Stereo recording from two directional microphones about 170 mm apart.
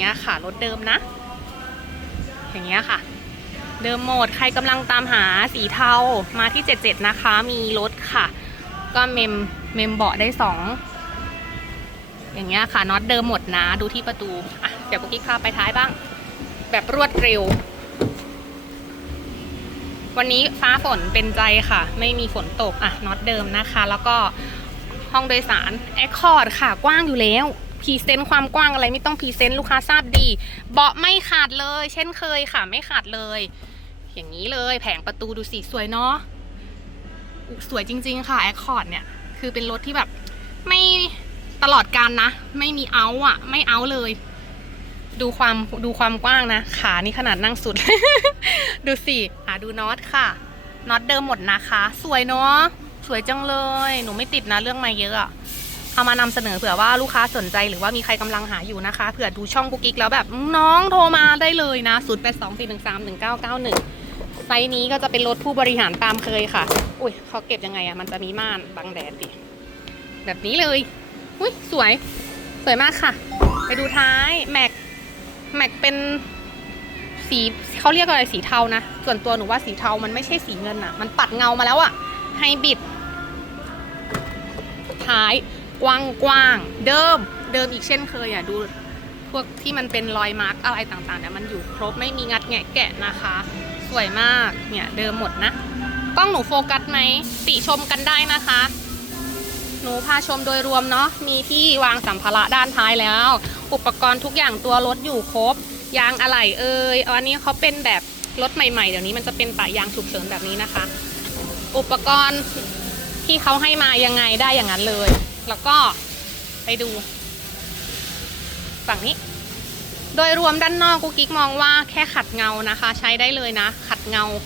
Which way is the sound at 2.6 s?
5° left (ahead or behind).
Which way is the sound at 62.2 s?
15° right (ahead or behind).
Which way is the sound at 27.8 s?
15° right (ahead or behind).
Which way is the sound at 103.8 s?
5° right (ahead or behind).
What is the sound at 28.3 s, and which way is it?
A woman's voice, centre (ahead or behind).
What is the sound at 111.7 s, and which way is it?
Speech, centre (ahead or behind).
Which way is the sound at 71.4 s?
25° left (ahead or behind).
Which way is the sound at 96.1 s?
5° right (ahead or behind).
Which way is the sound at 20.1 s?
5° left (ahead or behind).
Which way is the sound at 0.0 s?
5° left (ahead or behind).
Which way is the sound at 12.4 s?
Centre (ahead or behind).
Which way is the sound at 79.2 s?
15° left (ahead or behind).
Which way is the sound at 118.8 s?
5° left (ahead or behind).